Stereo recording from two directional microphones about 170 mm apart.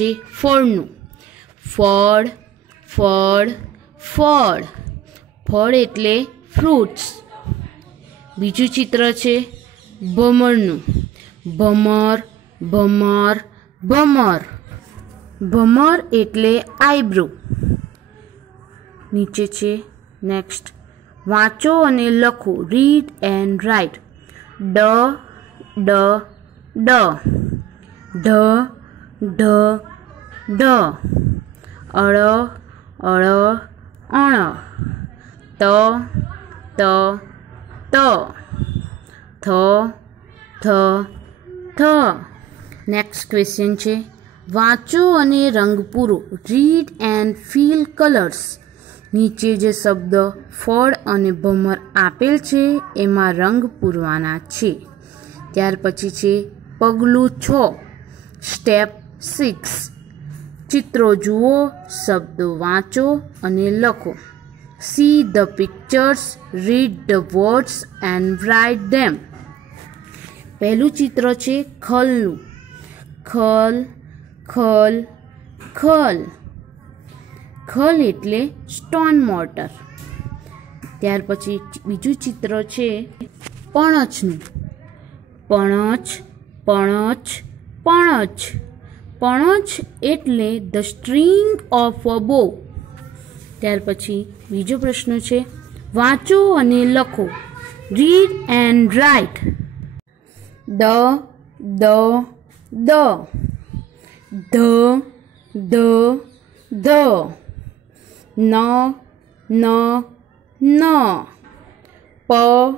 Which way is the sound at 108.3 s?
10° right (ahead or behind).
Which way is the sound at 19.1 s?
10° right (ahead or behind).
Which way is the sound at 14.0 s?
15° right (ahead or behind).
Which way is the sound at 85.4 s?
10° right (ahead or behind).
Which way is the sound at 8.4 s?
10° right (ahead or behind).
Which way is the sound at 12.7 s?
10° right (ahead or behind).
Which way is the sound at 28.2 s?
15° right (ahead or behind).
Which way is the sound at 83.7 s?
25° right (ahead or behind).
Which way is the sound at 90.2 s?
5° right (ahead or behind).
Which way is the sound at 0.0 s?
5° right (ahead or behind).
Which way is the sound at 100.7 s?
15° right (ahead or behind).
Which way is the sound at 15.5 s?
10° right (ahead or behind).